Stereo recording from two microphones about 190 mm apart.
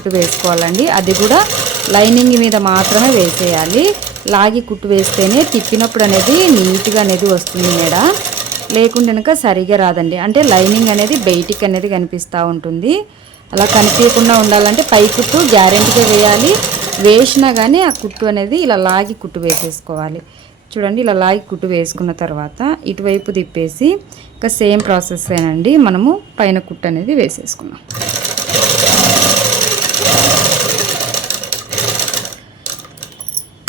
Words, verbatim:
వేసుకోవాలండి. అది కూడా లైనింగ్ మీద మాత్రమే వేసేయాలి. లాగి కుట్టు వేస్తేనే తిప్పినప్పుడు అనేది నీట్గా అనేది వస్తుంది మేడ, లేకుంటే కనుక సరిగా రాదండి. అంటే లైనింగ్ అనేది బయటికి అనేది కనిపిస్తూ ఉంటుంది. అలా కనిపించకుండా ఉండాలంటే పై కుట్టు గ్యారెంటీగా వేయాలి. వేసినా కానీ ఆ కుట్టు అనేది ఇలా లాగి కుట్టు వేసేసుకోవాలి. చూడండి, ఇలా లాగి కుట్టు వేసుకున్న తర్వాత ఇటువైపు తిప్పేసి ఇంకా సేమ్ ప్రాసెస్ ఏనండి, మనము పైన కుట్టు అనేది వేసేసుకున్నాం.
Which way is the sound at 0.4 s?
25° right (ahead or behind).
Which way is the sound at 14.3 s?
30° right (ahead or behind).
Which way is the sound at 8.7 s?
30° right (ahead or behind).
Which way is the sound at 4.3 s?
25° right (ahead or behind).